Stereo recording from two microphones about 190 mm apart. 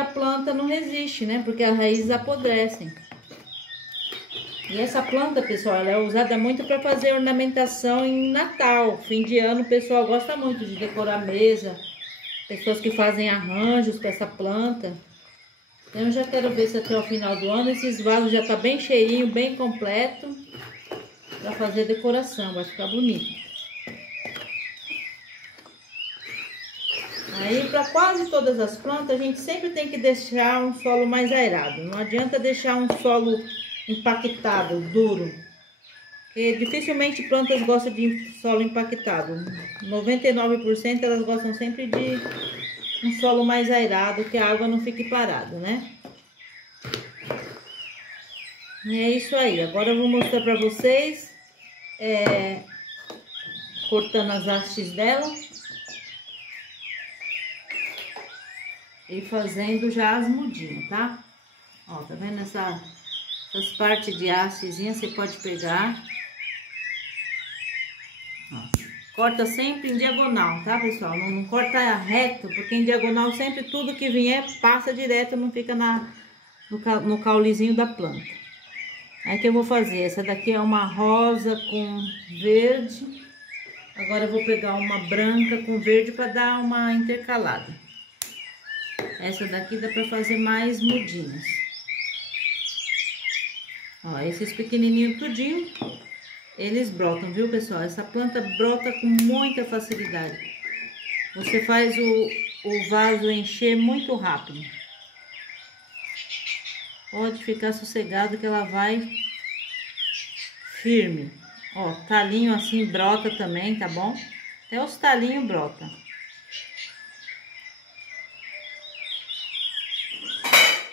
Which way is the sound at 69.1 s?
65° right (ahead or behind).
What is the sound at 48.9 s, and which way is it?
Speech, 45° right (ahead or behind).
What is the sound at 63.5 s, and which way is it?
Speech, 60° right (ahead or behind).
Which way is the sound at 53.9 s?
40° right (ahead or behind).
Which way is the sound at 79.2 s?
40° right (ahead or behind).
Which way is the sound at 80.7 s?
35° right (ahead or behind).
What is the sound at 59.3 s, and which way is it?
Speech, 40° right (ahead or behind).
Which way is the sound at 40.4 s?
50° right (ahead or behind).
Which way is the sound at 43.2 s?
35° right (ahead or behind).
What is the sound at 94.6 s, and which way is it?
Speech, 70° right (ahead or behind).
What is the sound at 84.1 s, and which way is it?
Speech, 40° right (ahead or behind).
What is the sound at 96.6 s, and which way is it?
Speech, 70° right (ahead or behind).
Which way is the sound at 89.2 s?
70° right (ahead or behind).